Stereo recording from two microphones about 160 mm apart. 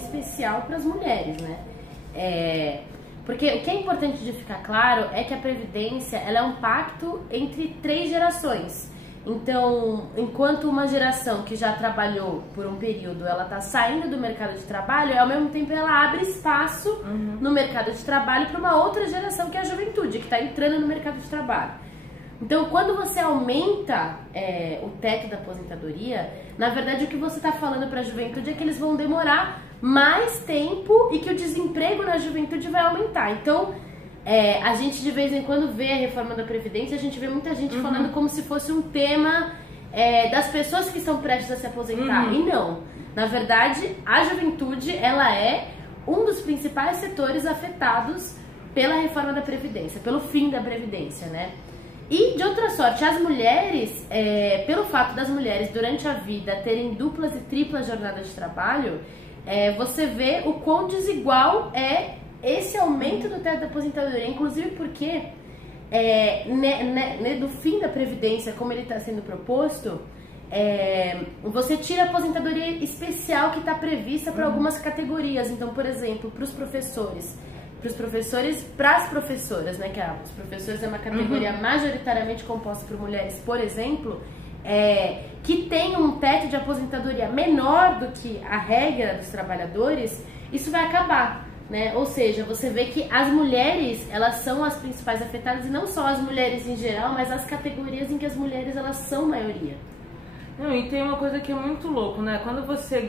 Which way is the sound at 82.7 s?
10° left (ahead or behind).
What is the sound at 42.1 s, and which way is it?
A woman's voice, 10° left (ahead or behind).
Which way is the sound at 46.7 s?
10° left (ahead or behind).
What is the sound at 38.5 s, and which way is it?
A woman's voice, 10° left (ahead or behind).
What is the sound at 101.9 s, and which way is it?
A woman's voice, 10° right (ahead or behind).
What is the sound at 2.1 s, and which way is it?
A woman's voice, 10° left (ahead or behind).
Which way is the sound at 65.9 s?
10° left (ahead or behind).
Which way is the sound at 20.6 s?
10° left (ahead or behind).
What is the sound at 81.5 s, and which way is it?
A woman's voice, 10° left (ahead or behind).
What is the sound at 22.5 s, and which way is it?
A woman's voice, 10° left (ahead or behind).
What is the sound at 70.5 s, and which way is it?
A woman's voice, 10° left (ahead or behind).